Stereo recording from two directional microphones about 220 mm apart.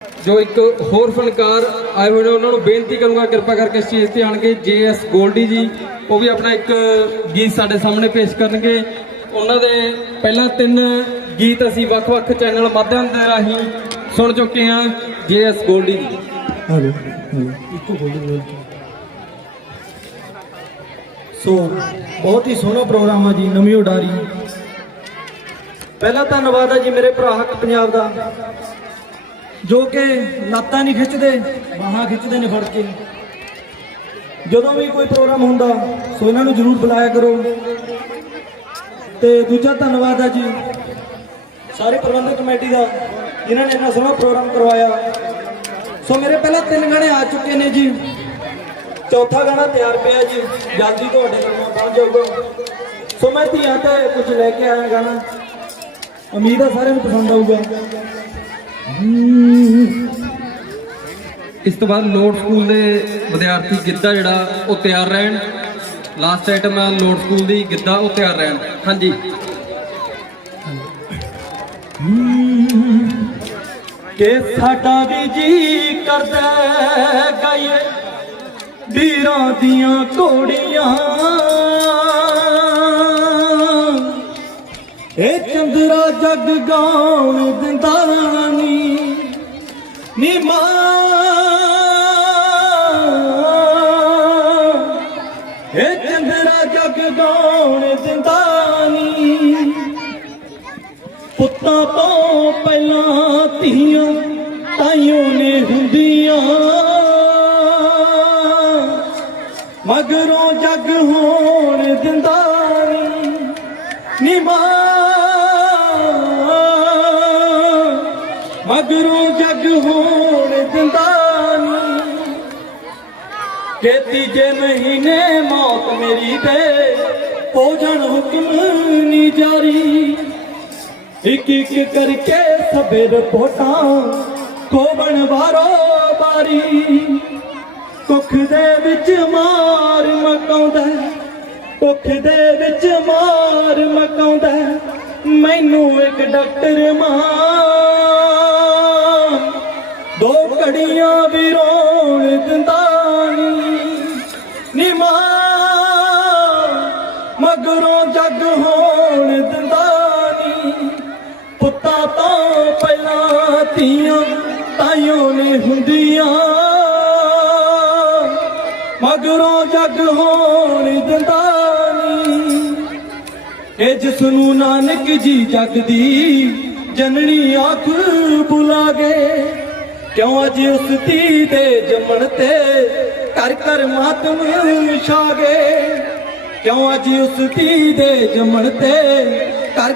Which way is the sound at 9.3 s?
30° left (ahead or behind).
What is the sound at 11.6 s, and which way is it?
A man's voice, 40° left (ahead or behind).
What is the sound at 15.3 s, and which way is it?
A man's voice, 15° right (ahead or behind).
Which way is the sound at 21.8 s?
35° left (ahead or behind).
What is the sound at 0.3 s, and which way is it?
A man's voice, 50° left (ahead or behind).